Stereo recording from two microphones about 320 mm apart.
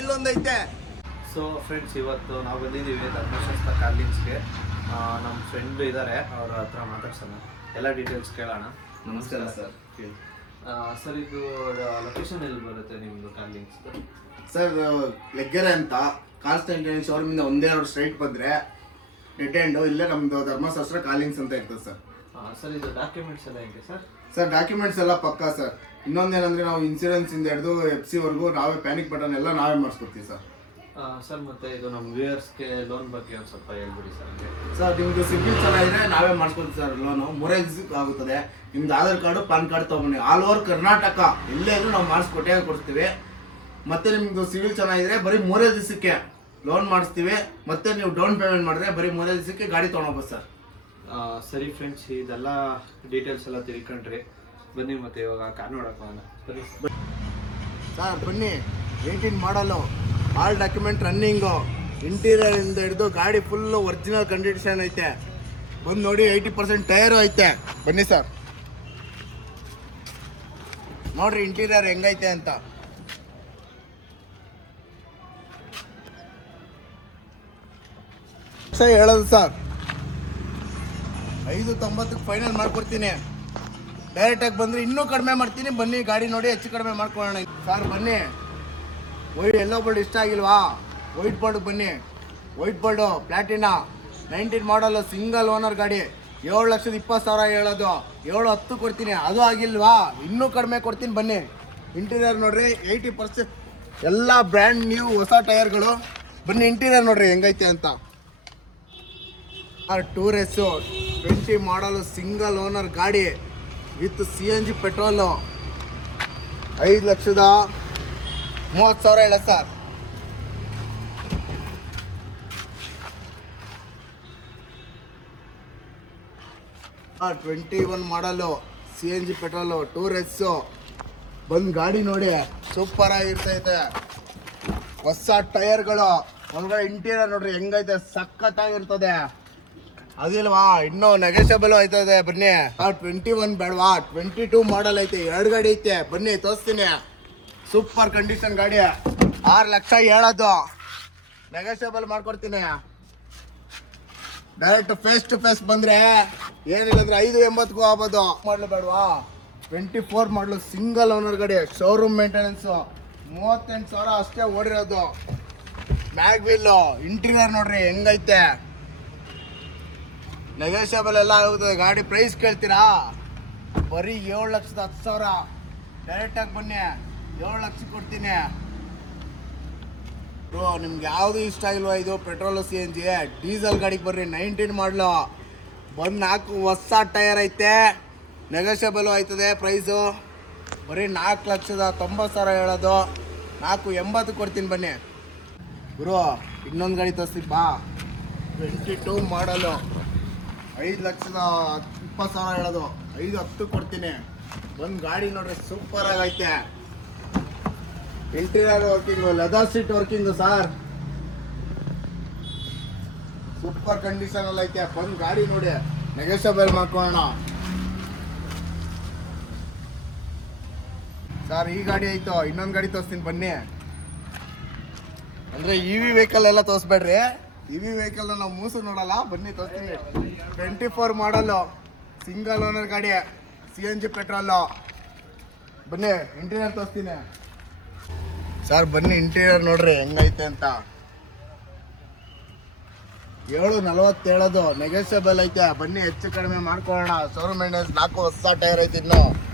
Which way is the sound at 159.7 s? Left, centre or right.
Centre.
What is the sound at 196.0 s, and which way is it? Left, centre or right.
A man's voice, centre.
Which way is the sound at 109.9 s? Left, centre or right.
Right.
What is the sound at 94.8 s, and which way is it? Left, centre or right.
Speech, centre.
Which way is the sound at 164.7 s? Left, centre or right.
Right.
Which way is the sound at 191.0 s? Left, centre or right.
Centre.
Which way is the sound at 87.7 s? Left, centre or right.
Centre.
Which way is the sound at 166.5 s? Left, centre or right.
Right.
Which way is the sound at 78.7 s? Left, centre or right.
Centre.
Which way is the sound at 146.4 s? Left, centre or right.
Right.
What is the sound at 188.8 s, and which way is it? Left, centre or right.
Speech, right.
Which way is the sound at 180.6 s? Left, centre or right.
Centre.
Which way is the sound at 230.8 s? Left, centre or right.
Centre.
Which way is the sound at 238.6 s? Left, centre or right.
Right.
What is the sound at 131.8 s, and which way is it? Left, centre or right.
Speech, centre.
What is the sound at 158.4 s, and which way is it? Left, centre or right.
Speech, centre.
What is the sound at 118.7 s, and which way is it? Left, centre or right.
A man's voice, right.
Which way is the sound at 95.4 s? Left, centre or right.
Centre.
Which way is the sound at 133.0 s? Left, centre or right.
Right.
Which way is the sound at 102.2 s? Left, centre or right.
Left.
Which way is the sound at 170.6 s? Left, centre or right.
Centre.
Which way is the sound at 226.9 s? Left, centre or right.
Right.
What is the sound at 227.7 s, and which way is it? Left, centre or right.
A man's voice, centre.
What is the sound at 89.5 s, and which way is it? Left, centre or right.
A man's voice, centre.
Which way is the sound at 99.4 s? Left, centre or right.
Centre.